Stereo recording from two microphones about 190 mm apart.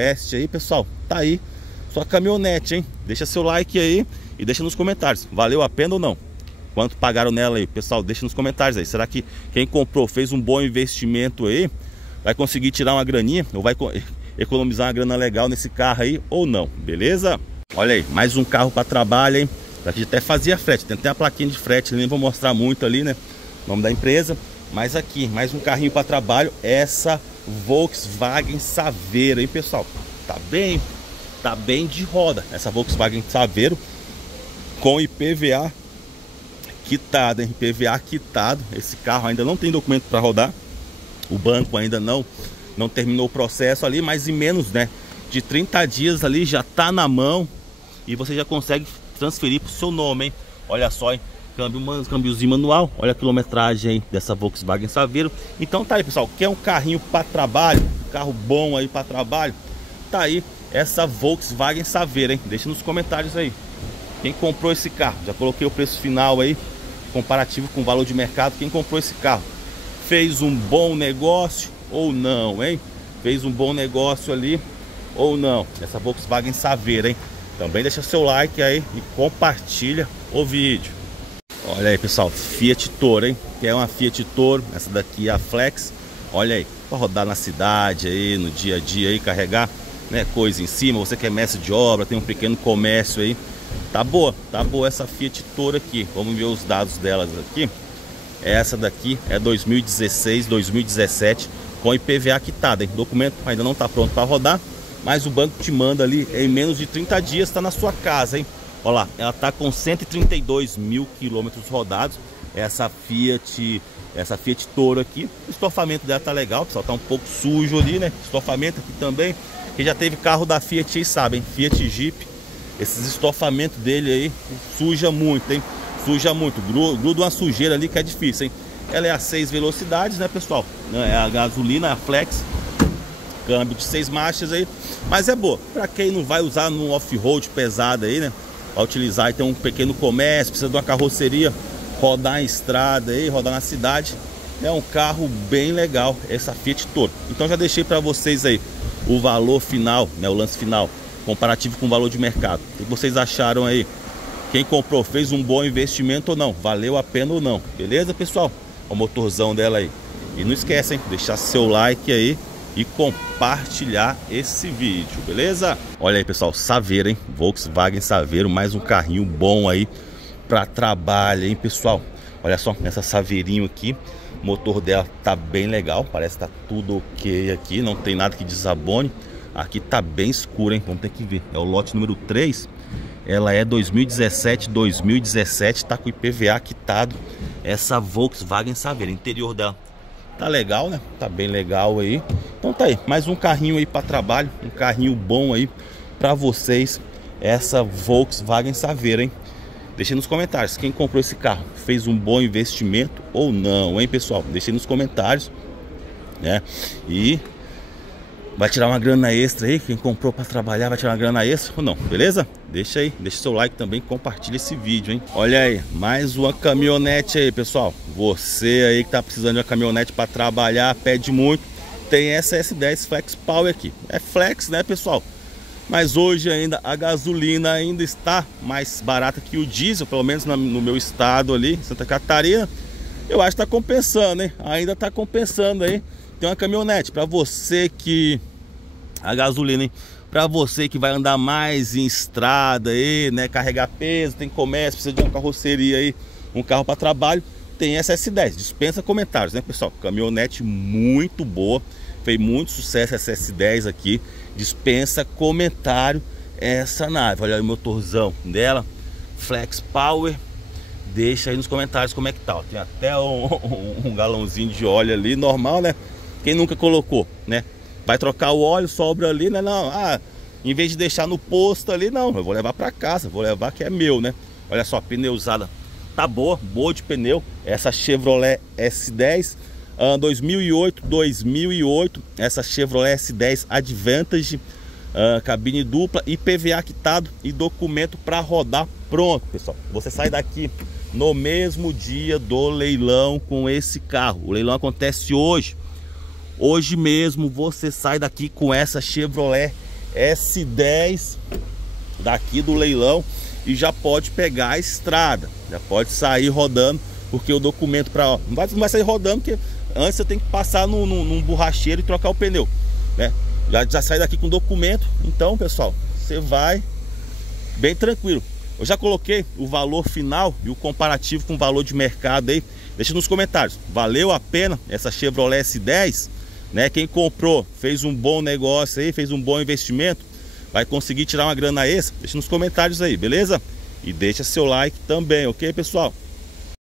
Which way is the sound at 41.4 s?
10° left (ahead or behind).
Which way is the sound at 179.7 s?
5° left (ahead or behind).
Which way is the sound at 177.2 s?
10° right (ahead or behind).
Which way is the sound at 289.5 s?
15° left (ahead or behind).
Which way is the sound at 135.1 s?
Centre (ahead or behind).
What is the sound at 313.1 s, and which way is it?
Speech, 10° right (ahead or behind).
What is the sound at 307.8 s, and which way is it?
Speech, 25° right (ahead or behind).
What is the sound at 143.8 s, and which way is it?
Speech, centre (ahead or behind).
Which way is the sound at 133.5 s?
Centre (ahead or behind).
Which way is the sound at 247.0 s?
Centre (ahead or behind).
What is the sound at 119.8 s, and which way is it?
Speech, 5° left (ahead or behind).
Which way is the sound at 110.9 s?
15° right (ahead or behind).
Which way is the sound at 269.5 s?
Centre (ahead or behind).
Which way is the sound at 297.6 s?
20° right (ahead or behind).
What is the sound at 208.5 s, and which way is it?
Speech, centre (ahead or behind).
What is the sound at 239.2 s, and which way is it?
A man's voice, 10° left (ahead or behind).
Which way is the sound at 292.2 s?
5° left (ahead or behind).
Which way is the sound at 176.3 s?
25° right (ahead or behind).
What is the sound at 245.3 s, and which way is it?
A man's voice, 10° right (ahead or behind).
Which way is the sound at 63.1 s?
5° left (ahead or behind).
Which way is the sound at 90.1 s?
5° right (ahead or behind).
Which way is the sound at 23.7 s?
15° left (ahead or behind).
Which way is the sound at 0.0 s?
10° right (ahead or behind).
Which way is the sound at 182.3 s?
5° right (ahead or behind).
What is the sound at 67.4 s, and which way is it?
Speech, 5° right (ahead or behind).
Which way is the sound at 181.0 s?
20° right (ahead or behind).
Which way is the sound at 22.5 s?
10° left (ahead or behind).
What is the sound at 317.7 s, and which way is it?
Speech, 5° right (ahead or behind).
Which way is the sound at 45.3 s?
5° left (ahead or behind).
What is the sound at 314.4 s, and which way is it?
Speech, 20° right (ahead or behind).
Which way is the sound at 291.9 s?
15° left (ahead or behind).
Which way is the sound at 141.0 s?
10° right (ahead or behind).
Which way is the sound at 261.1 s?
10° left (ahead or behind).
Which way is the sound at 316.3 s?
25° right (ahead or behind).